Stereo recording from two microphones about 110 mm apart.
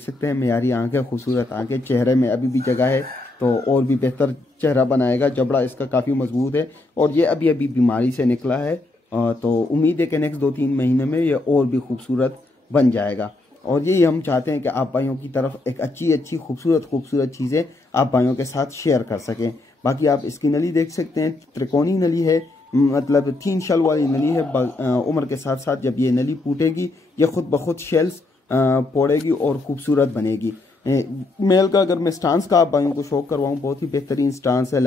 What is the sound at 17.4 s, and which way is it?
Speech, 25° left (ahead or behind).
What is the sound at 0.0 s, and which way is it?
A man's voice, 25° left (ahead or behind).